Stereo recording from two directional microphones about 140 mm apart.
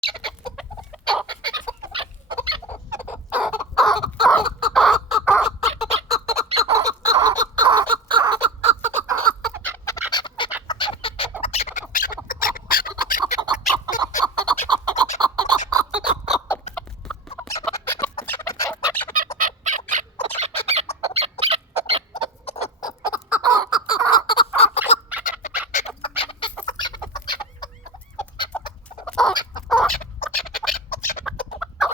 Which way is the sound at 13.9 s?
70° left (ahead or behind).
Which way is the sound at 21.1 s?
45° right (ahead or behind).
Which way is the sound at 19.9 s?
65° right (ahead or behind).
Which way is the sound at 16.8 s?
5° left (ahead or behind).